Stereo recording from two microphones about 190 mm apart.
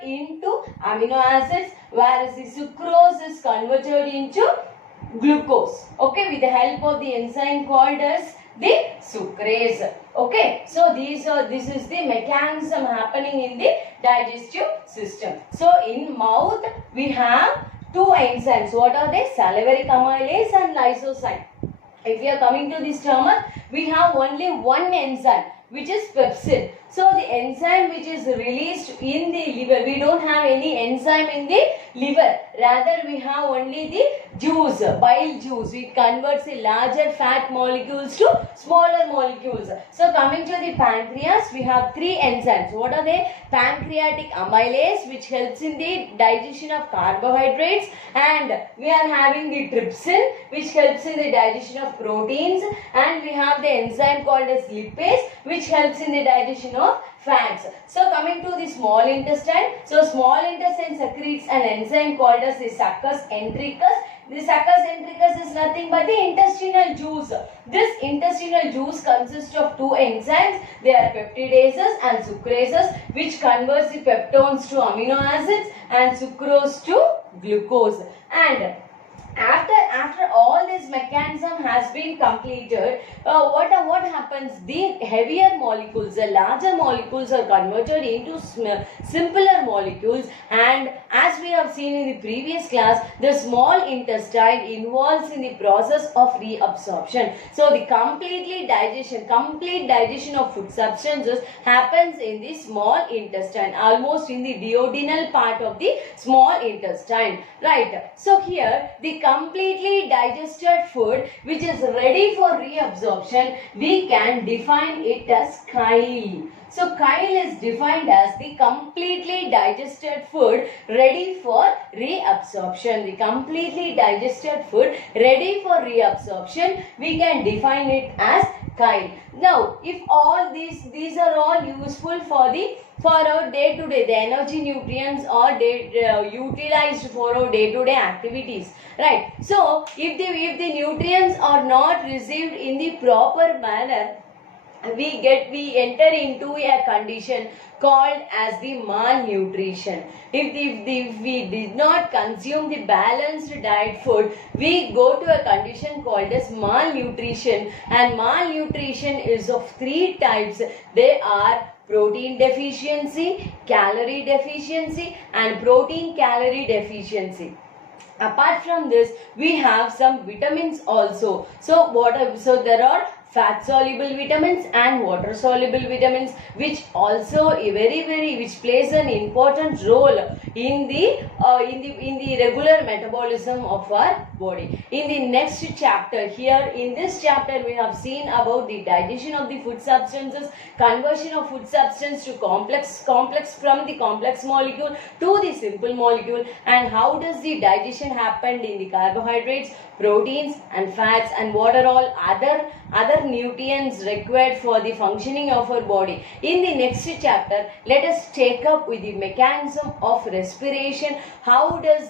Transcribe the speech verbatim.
into amino acids, whereas the sucrose is converted into glucose, okay, with the help of the enzyme called as the sucrase. Okay, so these are this is the mechanism happening in the digestive system. So in mouth we have two enzymes. What are they? Salivary amylase and lysozyme. If we are coming to the stomach, we have only one enzyme, which is pepsin. So the enzyme which is released in the liver, we don't have any enzyme in the liver. Rather we have only the juice, bile juice. It converts the larger fat molecules to smaller molecules. So coming to the pancreas, we have three enzymes. What are they? Pancreatic amylase, which helps in the digestion of carbohydrates, and we are having the trypsin, which helps in the digestion of proteins, and we have the enzyme called as lipase, which helps in the digestion of fats. So coming to the small intestine, so small intestine secretes an enzyme called as the succus entericus. The succus entericus is nothing but the intestinal juice. This intestinal juice consists of two enzymes. They are peptidases and sucrases, which converts the peptones to amino acids and sucrose to glucose. And After after all this mechanism has been completed, uh, what what happens? The heavier molecules, the larger molecules are converted into simpler molecules, and as we have seen in the previous class, the small intestine involves in the process of reabsorption. So the completely digestion, complete digestion of food substances happens in the small intestine, almost in the duodenal part of the small intestine, right? So here the completely digested food which is ready for reabsorption, we can define it as chyle. So chyle is defined as the completely digested food ready for reabsorption. The completely digested food ready for reabsorption, we can define it as chyle. Now, if all these these are all useful for the for our day to day, the energy nutrients are day, uh, utilized for our day to day activities, right? So if the if the nutrients are not received in the proper manner, we get we enter into a condition called as the malnutrition. If, the, if, the, if we did not consume the balanced diet food, we go to a condition called as malnutrition, and malnutrition is of three types. They are protein deficiency, calorie deficiency, and protein calorie deficiency. Apart from this, we have some vitamins also. So what are, so there are fat soluble vitamins and water soluble vitamins, which also a very very which plays an important role in the uh, in the in the regular metabolism of our body. In the next chapter, here in this chapter, we have seen about the digestion of the food substances, conversion of food substance to complex complex from the complex molecule to the simple molecule, and how does the digestion happen in the carbohydrates, proteins and fats, and what are all other other nutrients required for the functioning of our body. In the next chapter, let us take up with the mechanism of respiration. How does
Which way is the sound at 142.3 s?
40° right (ahead or behind).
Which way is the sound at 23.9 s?
35° right (ahead or behind).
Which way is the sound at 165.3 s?
40° right (ahead or behind).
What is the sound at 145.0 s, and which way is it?
A woman's voice, 45° right (ahead or behind).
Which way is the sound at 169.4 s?
40° right (ahead or behind).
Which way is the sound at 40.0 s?
40° right (ahead or behind).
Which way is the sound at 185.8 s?
40° right (ahead or behind).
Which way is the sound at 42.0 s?
40° right (ahead or behind).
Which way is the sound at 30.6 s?
35° right (ahead or behind).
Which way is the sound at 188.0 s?
40° right (ahead or behind).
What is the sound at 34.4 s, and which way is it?
A woman's voice, 35° right (ahead or behind).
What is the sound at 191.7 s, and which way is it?
A woman's voice, 40° right (ahead or behind).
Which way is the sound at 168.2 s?
40° right (ahead or behind).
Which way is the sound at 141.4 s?
40° right (ahead or behind).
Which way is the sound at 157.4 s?
40° right (ahead or behind).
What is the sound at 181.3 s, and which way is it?
A woman's voice, 40° right (ahead or behind).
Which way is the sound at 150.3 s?
40° right (ahead or behind).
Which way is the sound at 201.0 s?
40° right (ahead or behind).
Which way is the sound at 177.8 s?
40° right (ahead or behind).